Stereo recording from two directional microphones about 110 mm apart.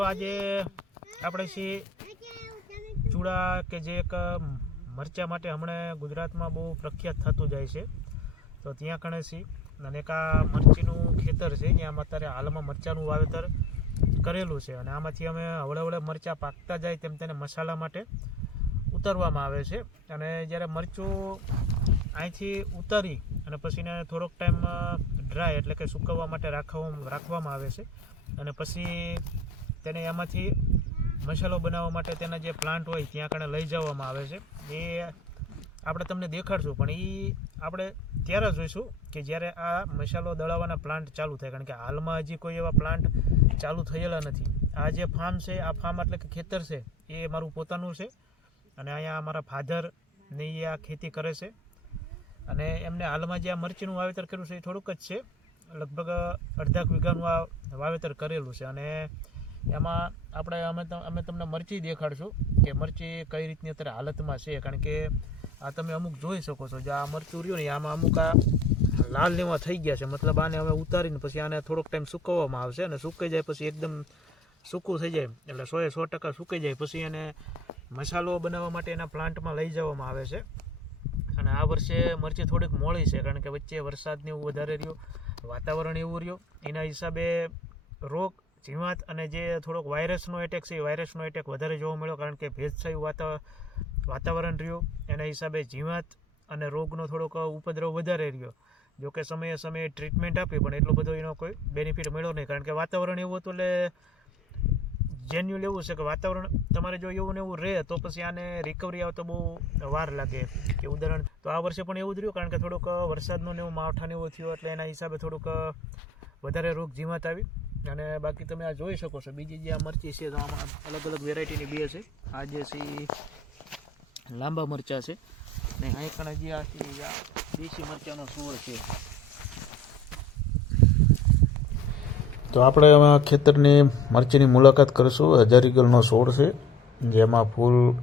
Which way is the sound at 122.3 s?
25° left (ahead or behind).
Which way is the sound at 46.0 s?
10° right (ahead or behind).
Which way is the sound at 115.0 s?
25° right (ahead or behind).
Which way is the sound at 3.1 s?
10° right (ahead or behind).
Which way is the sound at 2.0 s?
90° right.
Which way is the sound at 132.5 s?
75° left (ahead or behind).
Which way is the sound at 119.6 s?
15° left (ahead or behind).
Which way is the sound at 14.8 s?
20° right (ahead or behind).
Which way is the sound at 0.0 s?
10° right (ahead or behind).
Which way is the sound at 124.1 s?
55° left (ahead or behind).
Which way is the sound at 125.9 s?
10° right (ahead or behind).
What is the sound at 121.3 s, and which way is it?
Speech, centre (ahead or behind).